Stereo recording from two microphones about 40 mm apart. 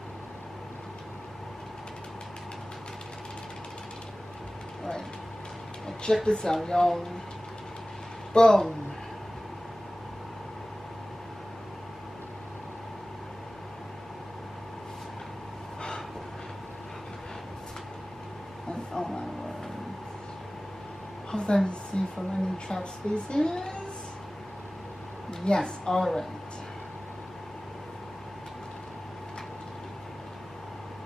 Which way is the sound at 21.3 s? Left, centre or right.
Centre.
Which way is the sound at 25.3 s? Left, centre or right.
Left.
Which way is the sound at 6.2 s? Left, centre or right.
Centre.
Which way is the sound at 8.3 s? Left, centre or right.
Centre.